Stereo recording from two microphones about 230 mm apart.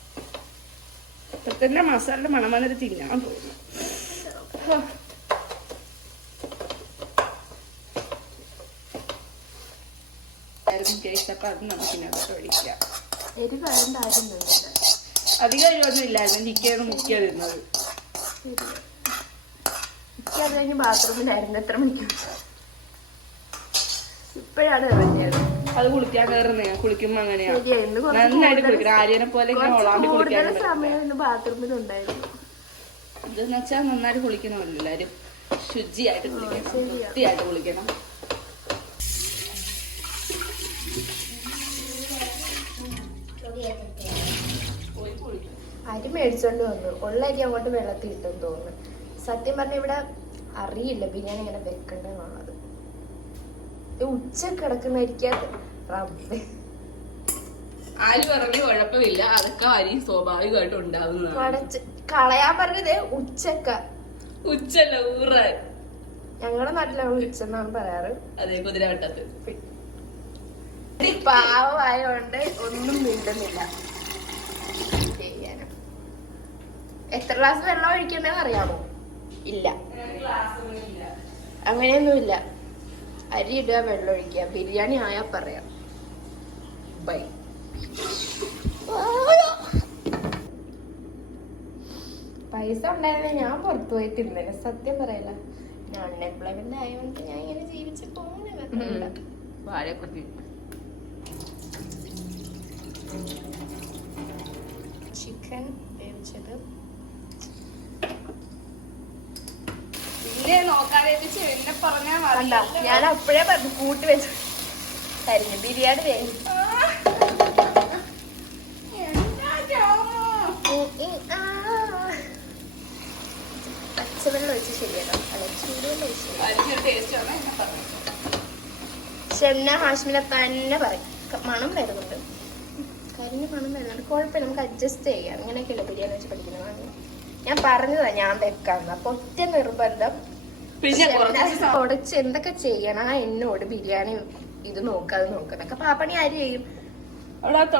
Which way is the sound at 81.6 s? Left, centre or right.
Right.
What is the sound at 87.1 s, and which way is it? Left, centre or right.
A woman's voice, centre.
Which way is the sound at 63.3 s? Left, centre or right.
Centre.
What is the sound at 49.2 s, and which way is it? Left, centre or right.
A woman's voice, centre.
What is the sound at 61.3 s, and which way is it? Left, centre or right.
A woman's voice, centre.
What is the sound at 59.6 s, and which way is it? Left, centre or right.
Speech, centre.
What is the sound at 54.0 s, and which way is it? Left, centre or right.
A woman's voice, centre.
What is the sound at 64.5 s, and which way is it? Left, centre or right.
A woman's voice, left.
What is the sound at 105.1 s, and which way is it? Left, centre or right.
Speech, centre.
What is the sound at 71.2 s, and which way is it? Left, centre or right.
Speech, centre.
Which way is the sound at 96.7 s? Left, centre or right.
Centre.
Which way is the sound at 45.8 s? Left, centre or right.
Centre.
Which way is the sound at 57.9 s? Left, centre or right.
Centre.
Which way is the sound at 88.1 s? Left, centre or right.
Centre.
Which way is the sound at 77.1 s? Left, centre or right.
Centre.